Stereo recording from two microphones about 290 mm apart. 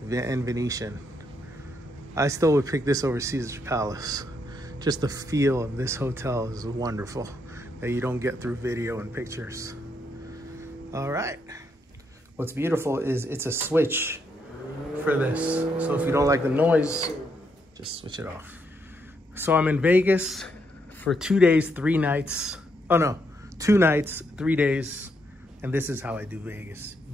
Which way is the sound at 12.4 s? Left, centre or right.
Centre.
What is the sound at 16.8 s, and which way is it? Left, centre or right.
Speech, centre.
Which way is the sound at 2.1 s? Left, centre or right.
Centre.